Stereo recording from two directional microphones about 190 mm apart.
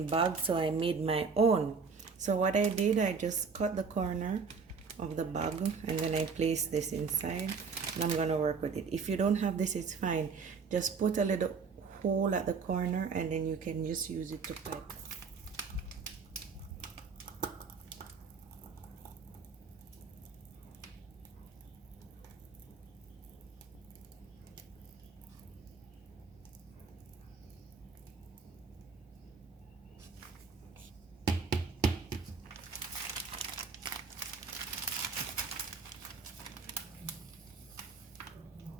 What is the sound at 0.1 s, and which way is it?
Speech, 30° right (ahead or behind).